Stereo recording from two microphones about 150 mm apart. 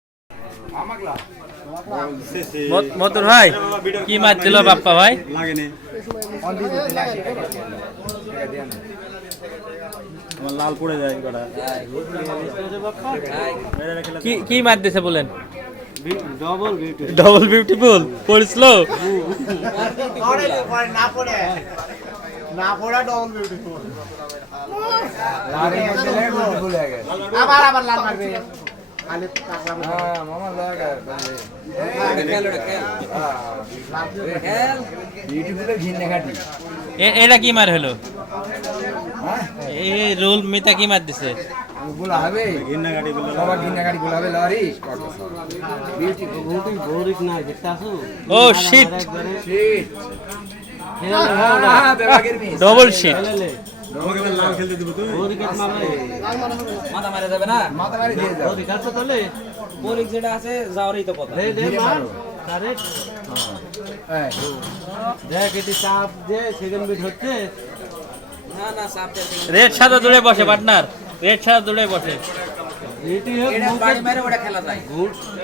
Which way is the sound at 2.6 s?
15° right (ahead or behind).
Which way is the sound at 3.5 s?
70° right (ahead or behind).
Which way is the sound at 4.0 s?
35° right (ahead or behind).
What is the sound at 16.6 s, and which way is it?
A man's voice, 25° right (ahead or behind).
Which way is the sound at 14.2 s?
10° right (ahead or behind).